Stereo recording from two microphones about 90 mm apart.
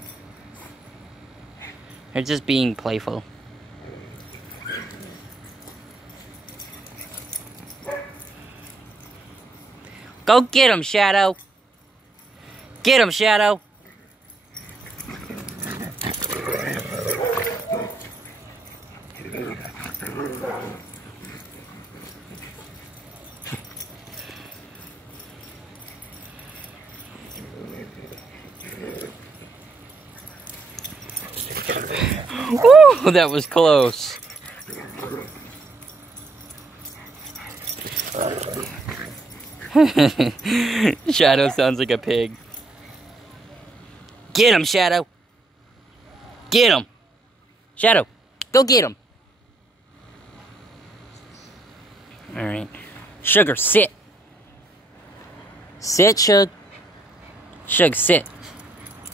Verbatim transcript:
They're just being playful. Go get him, Shadow. Get him, Shadow. Woo, that was close. Shadow sounds like a pig. Get him, Shadow. Get him. Shadow, go get him. Alright. Sugar, sit. Sit, Shug. Shug, sit.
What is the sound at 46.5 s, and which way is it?
Speech, centre (ahead or behind).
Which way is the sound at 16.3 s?
10° right (ahead or behind).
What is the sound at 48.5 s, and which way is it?
Speech, 40° left (ahead or behind).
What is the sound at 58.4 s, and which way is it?
Keys jangling, 5° right (ahead or behind).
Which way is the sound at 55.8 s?
35° left (ahead or behind).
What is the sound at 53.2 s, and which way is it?
Speech, 25° left (ahead or behind).